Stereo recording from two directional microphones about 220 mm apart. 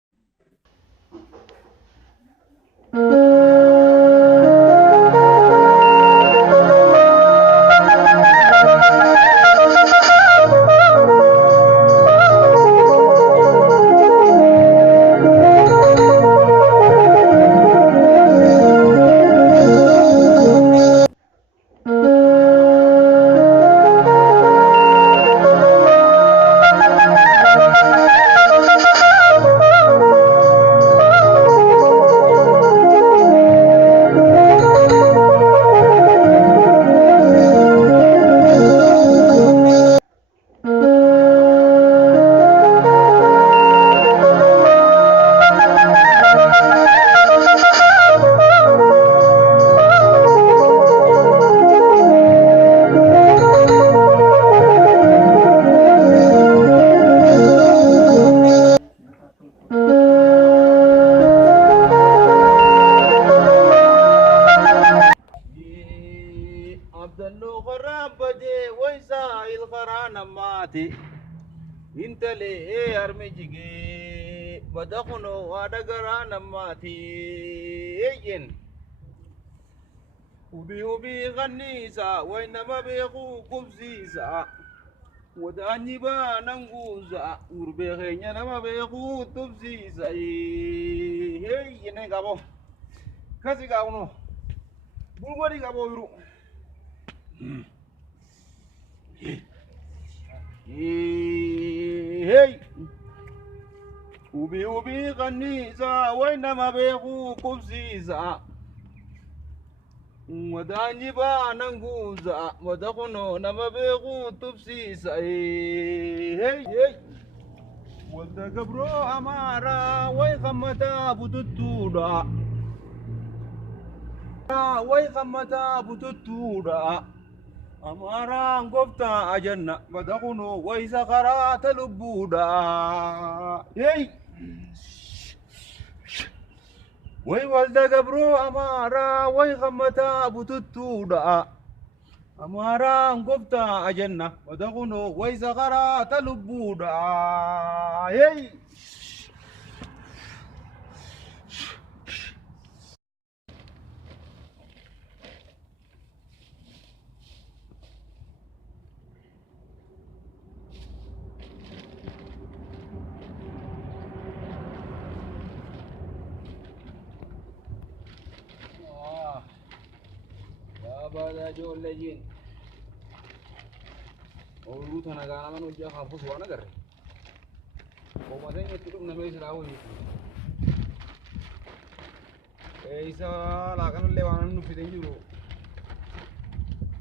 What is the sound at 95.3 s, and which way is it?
Speech, 10° right (ahead or behind).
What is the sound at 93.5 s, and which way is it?
Speech, 10° right (ahead or behind).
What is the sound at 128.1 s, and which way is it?
A man's voice, 10° right (ahead or behind).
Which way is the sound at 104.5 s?
5° right (ahead or behind).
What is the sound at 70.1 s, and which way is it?
Speech, 20° right (ahead or behind).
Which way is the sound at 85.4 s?
15° right (ahead or behind).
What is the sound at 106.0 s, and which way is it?
Speech, 5° right (ahead or behind).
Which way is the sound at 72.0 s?
10° right (ahead or behind).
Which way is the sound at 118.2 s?
15° right (ahead or behind).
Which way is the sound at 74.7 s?
15° right (ahead or behind).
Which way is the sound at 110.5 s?
10° right (ahead or behind).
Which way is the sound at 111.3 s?
20° right (ahead or behind).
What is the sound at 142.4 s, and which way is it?
A man's voice, 10° right (ahead or behind).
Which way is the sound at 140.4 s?
Centre (ahead or behind).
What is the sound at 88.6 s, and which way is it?
A man's voice, centre (ahead or behind).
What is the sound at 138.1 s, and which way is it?
Speech, 20° right (ahead or behind).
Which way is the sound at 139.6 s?
5° right (ahead or behind).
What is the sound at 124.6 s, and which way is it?
A man's voice, 10° right (ahead or behind).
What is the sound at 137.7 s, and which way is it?
Speech, 5° right (ahead or behind).